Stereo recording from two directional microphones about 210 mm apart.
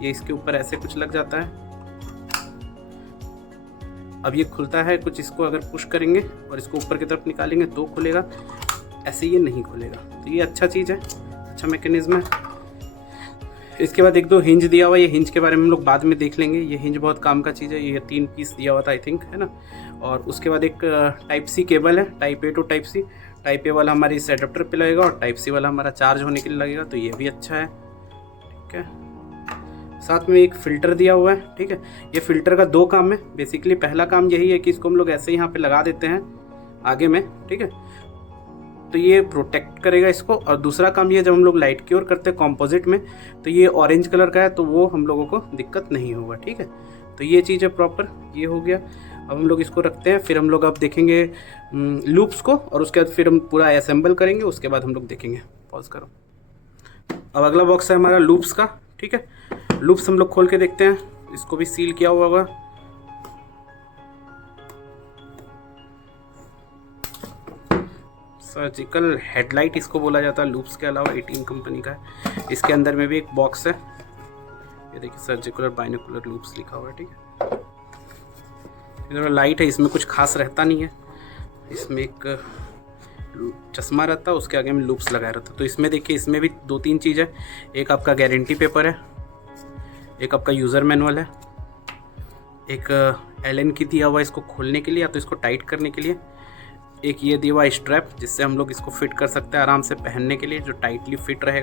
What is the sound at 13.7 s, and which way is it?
Speech, 55° left (ahead or behind).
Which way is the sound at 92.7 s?
50° left (ahead or behind).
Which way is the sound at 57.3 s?
55° left (ahead or behind).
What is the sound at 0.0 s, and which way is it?
Speech, 55° left (ahead or behind).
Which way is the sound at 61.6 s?
55° left (ahead or behind).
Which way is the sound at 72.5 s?
50° left (ahead or behind).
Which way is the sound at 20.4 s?
55° left (ahead or behind).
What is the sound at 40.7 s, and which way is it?
Speech, 55° left (ahead or behind).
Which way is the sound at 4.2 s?
55° left (ahead or behind).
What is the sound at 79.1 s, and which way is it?
Speech, 50° left (ahead or behind).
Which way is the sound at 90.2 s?
55° left (ahead or behind).